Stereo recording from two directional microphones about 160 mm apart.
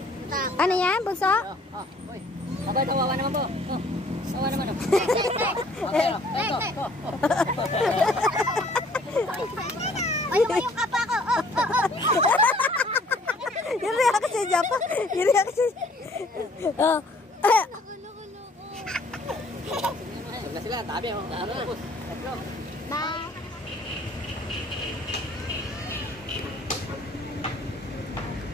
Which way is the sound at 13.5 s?
Centre (ahead or behind).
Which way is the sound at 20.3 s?
25° right (ahead or behind).